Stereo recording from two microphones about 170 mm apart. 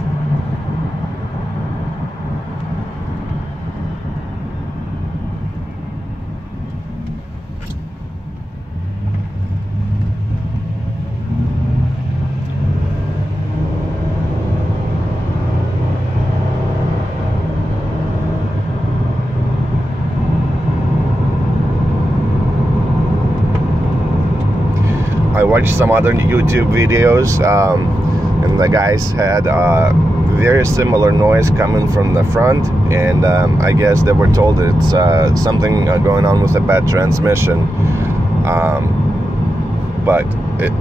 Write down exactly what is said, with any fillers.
I watched some other YouTube videos, um, and the guys had uh, very similar noise coming from the front, and um, I guess they were told it's uh, something uh, going on with a bad transmission, um, but it,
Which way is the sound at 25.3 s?
15° right (ahead or behind).